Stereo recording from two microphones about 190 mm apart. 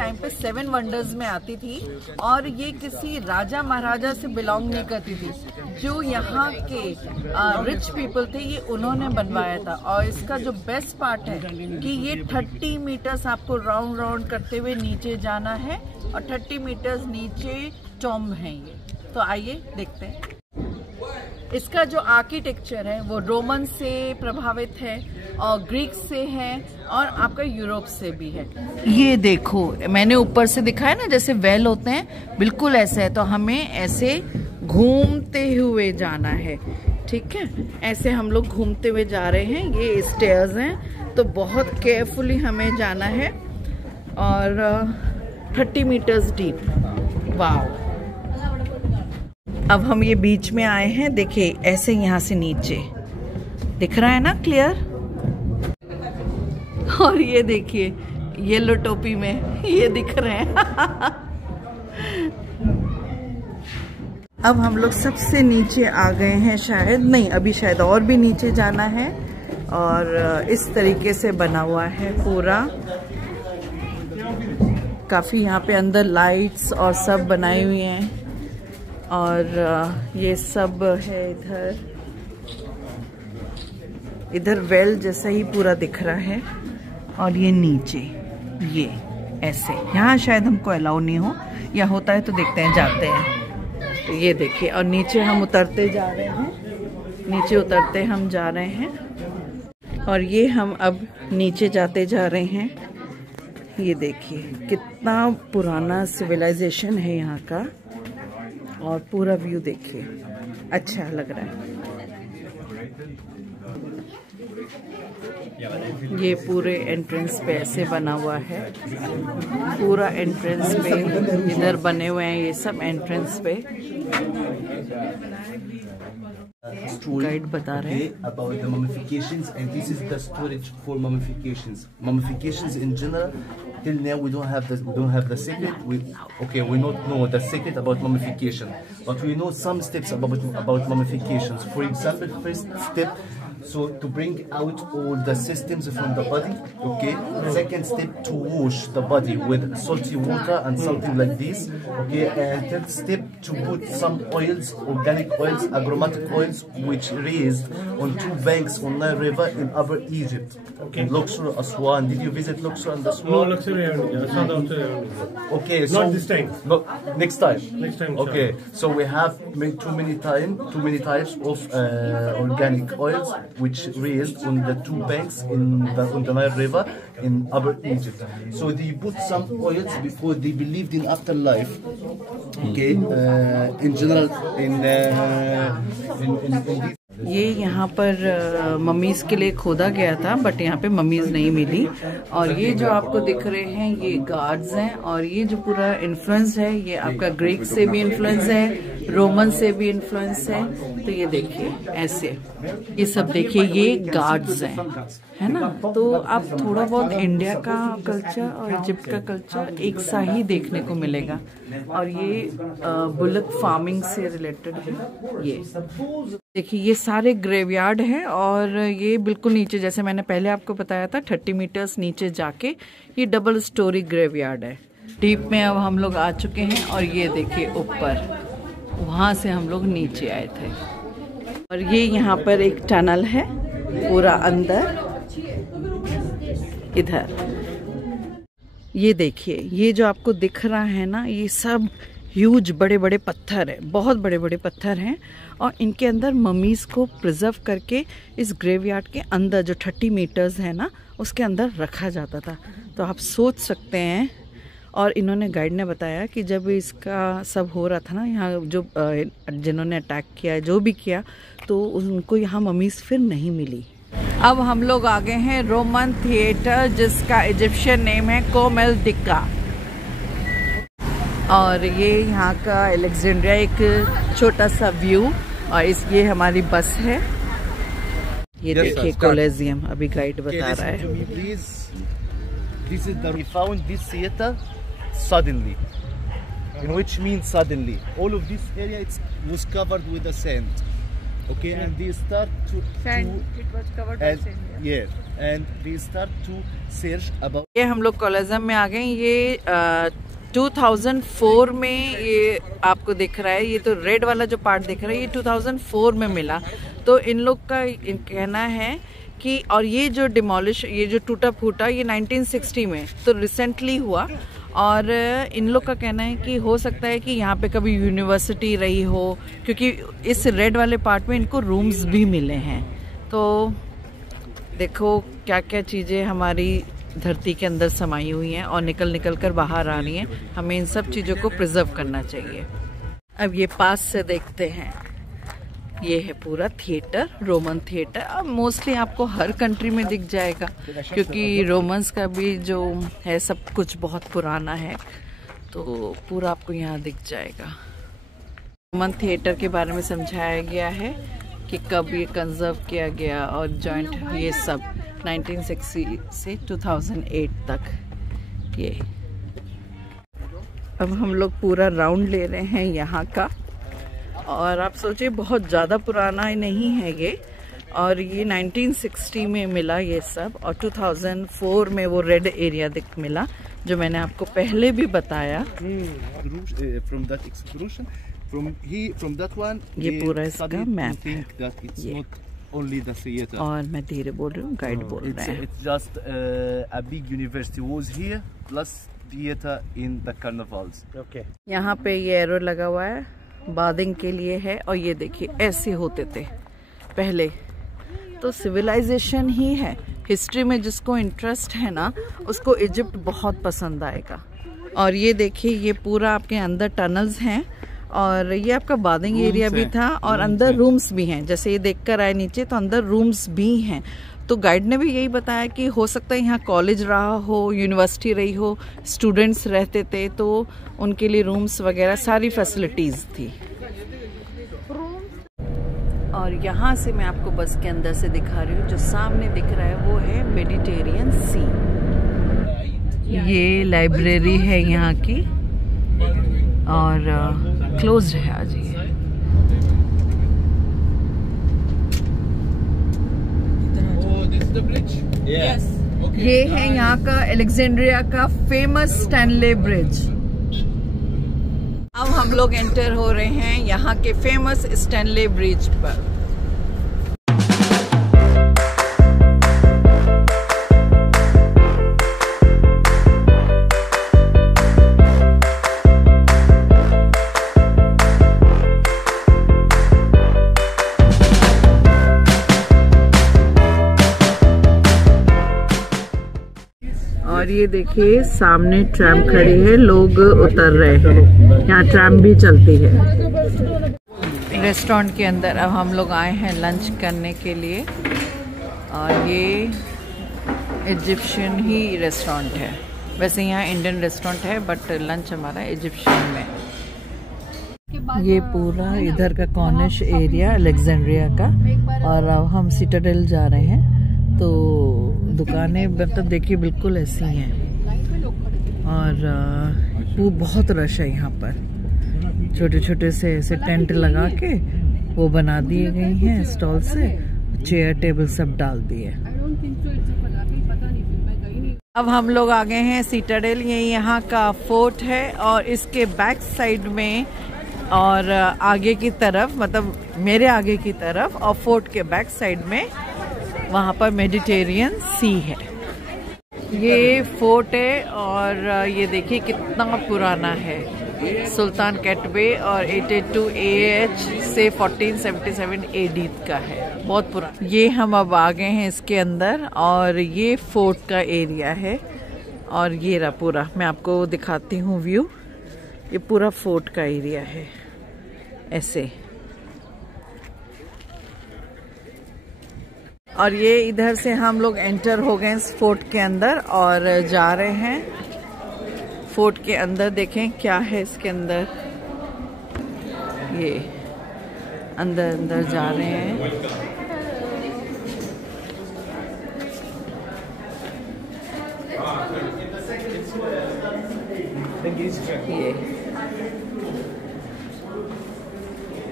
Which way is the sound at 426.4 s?
5° right (ahead or behind).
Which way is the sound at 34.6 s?
15° right (ahead or behind).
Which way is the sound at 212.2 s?
10° right (ahead or behind).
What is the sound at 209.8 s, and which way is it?
A woman's voice, 5° right (ahead or behind).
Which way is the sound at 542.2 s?
Centre (ahead or behind).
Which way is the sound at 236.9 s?
10° left (ahead or behind).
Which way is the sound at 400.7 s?
5° right (ahead or behind).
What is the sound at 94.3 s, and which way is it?
Speech, 5° right (ahead or behind).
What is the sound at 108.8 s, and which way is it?
Speech, 5° right (ahead or behind).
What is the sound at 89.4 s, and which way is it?
A woman's voice, 5° right (ahead or behind).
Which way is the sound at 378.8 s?
70° right (ahead or behind).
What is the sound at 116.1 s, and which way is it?
Speech, 5° right (ahead or behind).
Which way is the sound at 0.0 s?
5° right (ahead or behind).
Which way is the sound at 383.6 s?
Centre (ahead or behind).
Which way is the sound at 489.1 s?
10° right (ahead or behind).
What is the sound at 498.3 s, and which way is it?
Speech, 15° right (ahead or behind).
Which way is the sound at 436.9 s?
Centre (ahead or behind).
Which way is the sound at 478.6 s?
5° right (ahead or behind).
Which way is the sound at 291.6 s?
65° right (ahead or behind).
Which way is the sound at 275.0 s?
Centre (ahead or behind).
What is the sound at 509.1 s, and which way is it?
Speech, 5° right (ahead or behind).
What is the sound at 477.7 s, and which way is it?
Speech, 35° right (ahead or behind).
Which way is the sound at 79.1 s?
Centre (ahead or behind).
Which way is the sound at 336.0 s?
5° right (ahead or behind).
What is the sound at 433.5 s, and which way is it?
A woman's voice, 5° left (ahead or behind).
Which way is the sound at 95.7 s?
25° right (ahead or behind).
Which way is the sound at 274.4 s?
15° left (ahead or behind).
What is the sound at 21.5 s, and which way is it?
Speech, 5° right (ahead or behind).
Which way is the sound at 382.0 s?
90° right.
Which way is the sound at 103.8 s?
10° right (ahead or behind).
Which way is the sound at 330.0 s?
Centre (ahead or behind).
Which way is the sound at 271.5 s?
5° right (ahead or behind).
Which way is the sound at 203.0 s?
Centre (ahead or behind).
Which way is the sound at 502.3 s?
10° right (ahead or behind).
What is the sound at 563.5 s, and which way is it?
Speech, 10° right (ahead or behind).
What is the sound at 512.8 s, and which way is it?
Speech, 10° right (ahead or behind).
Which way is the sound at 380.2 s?
5° right (ahead or behind).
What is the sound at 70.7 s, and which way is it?
A woman's voice, 15° right (ahead or behind).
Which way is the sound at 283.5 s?
5° right (ahead or behind).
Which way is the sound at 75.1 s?
20° right (ahead or behind).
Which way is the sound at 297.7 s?
Centre (ahead or behind).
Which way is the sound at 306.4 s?
Centre (ahead or behind).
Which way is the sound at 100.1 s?
Centre (ahead or behind).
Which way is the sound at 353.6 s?
5° right (ahead or behind).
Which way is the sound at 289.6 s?
65° right (ahead or behind).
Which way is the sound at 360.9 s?
15° right (ahead or behind).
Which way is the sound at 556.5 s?
10° right (ahead or behind).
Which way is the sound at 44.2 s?
5° left (ahead or behind).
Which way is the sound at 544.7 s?
5° left (ahead or behind).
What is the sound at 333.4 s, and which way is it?
Speech, 10° right (ahead or behind).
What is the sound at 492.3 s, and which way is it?
Speech, centre (ahead or behind).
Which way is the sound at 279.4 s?
5° left (ahead or behind).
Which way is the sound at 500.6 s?
45° right (ahead or behind).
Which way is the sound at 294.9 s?
60° right (ahead or behind).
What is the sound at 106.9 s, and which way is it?
Speech, 10° right (ahead or behind).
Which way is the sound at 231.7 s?
Centre (ahead or behind).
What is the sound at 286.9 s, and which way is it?
Speech, 15° right (ahead or behind).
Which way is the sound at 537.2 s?
5° left (ahead or behind).